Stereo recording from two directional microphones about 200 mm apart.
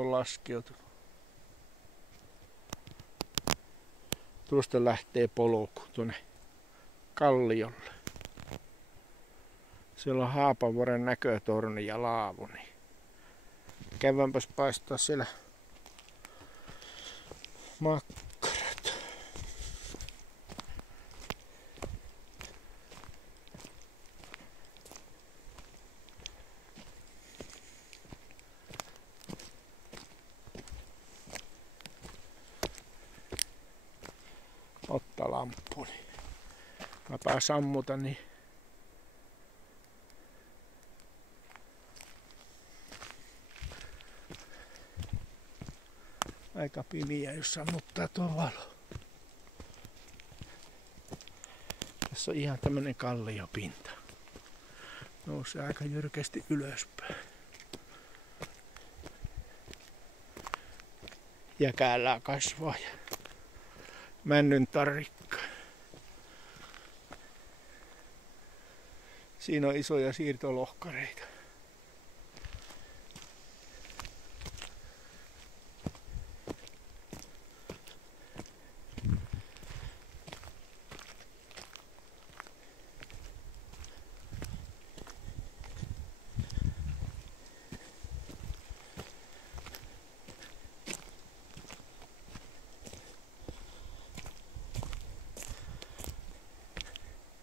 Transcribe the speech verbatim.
laskeutunut. Tuosta lähtee polku tuonne kalliolle. Siellä on Haapavuoren näkötorni ja laavu. Niin käydäänpäs paistaa siellä makkarat. Otta lamppu. Mäpä sammuta niin. Aika pimiä, jos sammuttaa tuo valo. Tässä on ihan tämmönen kalliopinta. Nousee aika jyrkästi ylöspäin. Jäkälää kasvaa ja männyn tarikka. Siinä on isoja siirtolohkareita.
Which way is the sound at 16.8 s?
25° left (ahead or behind).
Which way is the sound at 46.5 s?
15° left (ahead or behind).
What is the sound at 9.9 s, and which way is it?
Speech, 5° left (ahead or behind).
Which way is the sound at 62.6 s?
Centre (ahead or behind).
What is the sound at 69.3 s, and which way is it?
Speech, centre (ahead or behind).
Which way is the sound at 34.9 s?
15° left (ahead or behind).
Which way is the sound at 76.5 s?
Centre (ahead or behind).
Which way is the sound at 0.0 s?
Centre (ahead or behind).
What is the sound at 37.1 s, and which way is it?
Speech, 10° left (ahead or behind).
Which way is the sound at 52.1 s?
5° left (ahead or behind).